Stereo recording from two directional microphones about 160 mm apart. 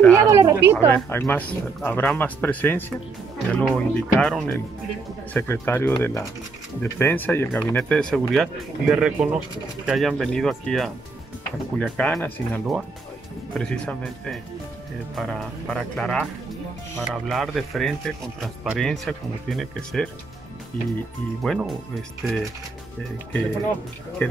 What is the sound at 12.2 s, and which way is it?
Speech, 10° left (ahead or behind).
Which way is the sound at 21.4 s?
Centre (ahead or behind).